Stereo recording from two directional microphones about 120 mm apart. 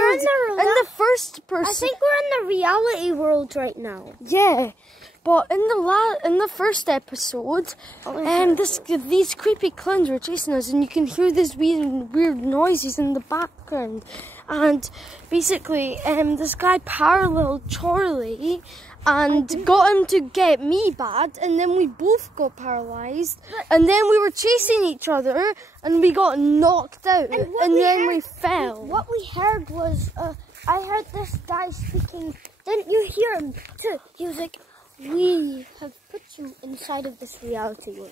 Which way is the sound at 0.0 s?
5° right (ahead or behind).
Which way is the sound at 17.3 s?
20° right (ahead or behind).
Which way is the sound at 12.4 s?
15° left (ahead or behind).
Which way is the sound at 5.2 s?
15° left (ahead or behind).